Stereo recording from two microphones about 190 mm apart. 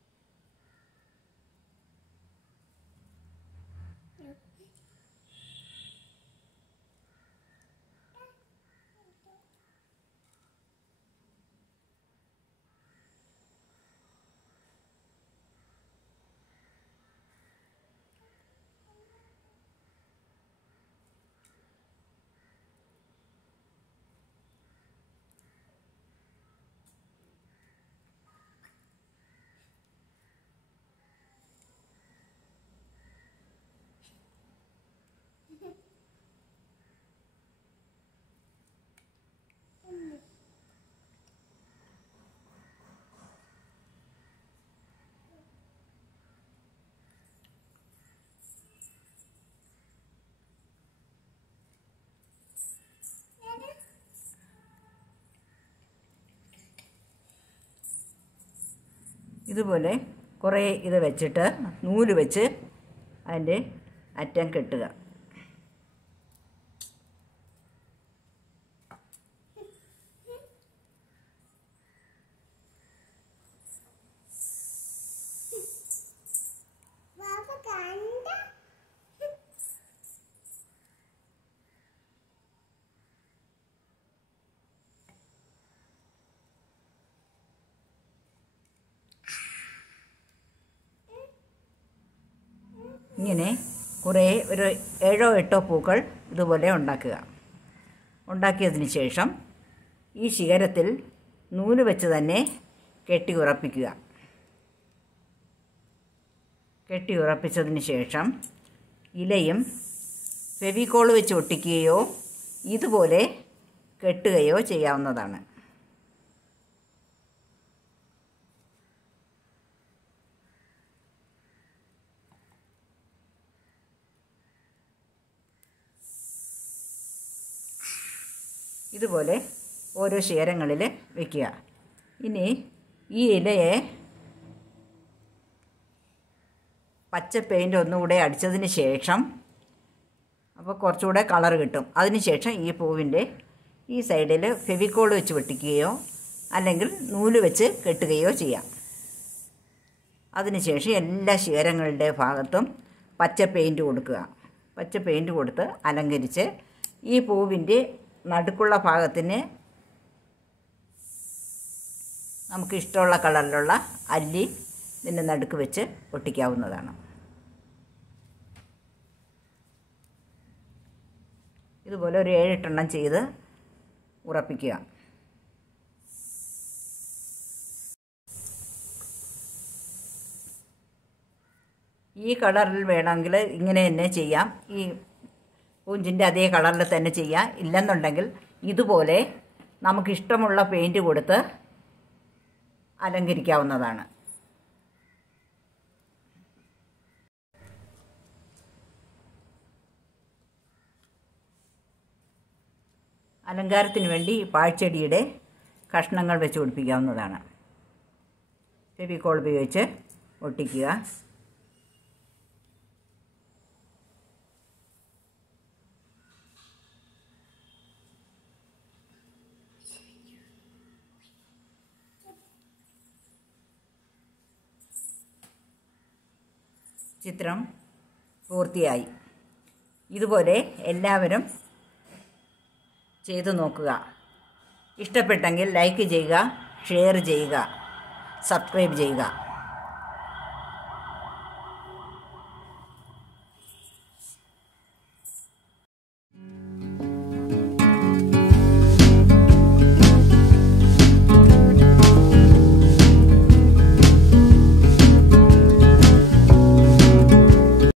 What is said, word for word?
ഇതുപോലെ കുറേ ഇത് വെച്ചിട്ട് നൂല് വെച്ച് അതിൻ്റെ അറ്റം കെട്ടുക. ഇങ്ങനെ കുറേ ഒരു ഏഴോ എട്ടോ പൂക്കൾ ഇതുപോലെ ഉണ്ടാക്കുക. ഉണ്ടാക്കിയതിന് ശേഷം ഈ ശിഖരത്തിൽ നൂല് വെച്ച് തന്നെ കെട്ടി ഉറപ്പിക്കുക. കെട്ടി ഉറപ്പിച്ചതിന് ശേഷം ഇലയും ഫെവിക്കോൾ വെച്ച് ഒട്ടിക്കുകയോ ഇതുപോലെ കെട്ടുകയോ ചെയ്യാവുന്നതാണ്. ഇതുപോലെ ഓരോ ശിഖരങ്ങളിൽ വയ്ക്കുക. ഇനി ഈ ഇലയെ പച്ച പെയിൻ്റ് ഒന്നുകൂടെ അടിച്ചതിന് ശേഷം അപ്പോൾ കുറച്ചുകൂടെ കളർ കിട്ടും. അതിനുശേഷം ഈ പൂവിൻ്റെ ഈ സൈഡിൽ ഫെവിക്കോൾ വെച്ച് ഒട്ടിക്കുകയോ അല്ലെങ്കിൽ നൂല് വെച്ച് കെട്ടുകയോ ചെയ്യാം. അതിനുശേഷം എല്ലാ ശിഖരങ്ങളുടെ ഭാഗത്തും പച്ച പെയിൻറ്റ് കൊടുക്കുക. പച്ച പെയിൻറ്റ് കൊടുത്ത് അലങ്കരിച്ച് ഈ പൂവിൻ്റെ നടുക്കുള്ള ഭാഗത്തിന് നമുക്ക് ഇഷ്ടമുള്ള കളറിലുള്ള അല്ലി ഇതിൻ്റെ നടുക്ക് വെച്ച് ഒട്ടിക്കാവുന്നതാണ്. ഇതുപോലെ ഒരു ഏഴെട്ടെണ്ണം ചെയ്ത് ഉറപ്പിക്കുക. ഈ കളറിൽ വേണമെങ്കിൽ ഇങ്ങനെ തന്നെ ചെയ്യാം. ഈ പൂഞ്ചിൻ്റെ അതേ കളറിൽ തന്നെ ചെയ്യാം. ഇല്ലെന്നുണ്ടെങ്കിൽ ഇതുപോലെ നമുക്കിഷ്ടമുള്ള പെയിൻറ്റ് കൊടുത്ത് അലങ്കരിക്കാവുന്നതാണ്. അലങ്കാരത്തിന് വേണ്ടി പാഴ്ചെടിയുടെ കഷ്ണങ്ങൾ വെച്ച് ഒട്ടിപ്പിക്കാവുന്നതാണ്. ഫെവിക്കോൾ ഉപയോഗിച്ച് ഒട്ടിക്കുക. ചിത്രം പൂർത്തിയായി. ഇതുപോലെ എല്ലാവരും ചെയ്തു നോക്കുക. ഇഷ്ടപ്പെട്ടെങ്കിൽ ലൈക്ക് ചെയ്യുക, ഷെയർ ചെയ്യുക, സബ്സ്ക്രൈബ് ചെയ്യുക.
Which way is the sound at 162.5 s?
Centre (ahead or behind).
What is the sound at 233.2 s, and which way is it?
Speech, 5° right (ahead or behind).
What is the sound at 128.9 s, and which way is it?
A woman's voice, centre (ahead or behind).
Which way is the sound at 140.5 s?
5° right (ahead or behind).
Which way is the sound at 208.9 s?
10° right (ahead or behind).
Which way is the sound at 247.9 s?
15° right (ahead or behind).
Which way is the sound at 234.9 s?
Centre (ahead or behind).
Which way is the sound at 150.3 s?
Centre (ahead or behind).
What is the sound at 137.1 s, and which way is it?
A woman's voice, centre (ahead or behind).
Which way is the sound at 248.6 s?
Centre (ahead or behind).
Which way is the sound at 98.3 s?
Centre (ahead or behind).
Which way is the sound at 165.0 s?
Centre (ahead or behind).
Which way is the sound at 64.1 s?
5° right (ahead or behind).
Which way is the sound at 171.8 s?
5° right (ahead or behind).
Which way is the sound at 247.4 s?
Centre (ahead or behind).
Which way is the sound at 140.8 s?
Centre (ahead or behind).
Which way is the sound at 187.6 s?
5° right (ahead or behind).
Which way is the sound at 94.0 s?
Centre (ahead or behind).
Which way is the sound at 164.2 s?
Centre (ahead or behind).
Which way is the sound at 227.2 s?
Centre (ahead or behind).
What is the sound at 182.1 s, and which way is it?
A man's voice, 5° right (ahead or behind).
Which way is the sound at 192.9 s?
5° right (ahead or behind).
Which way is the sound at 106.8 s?
Centre (ahead or behind).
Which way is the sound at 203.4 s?
5° right (ahead or behind).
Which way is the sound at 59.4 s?
Centre (ahead or behind).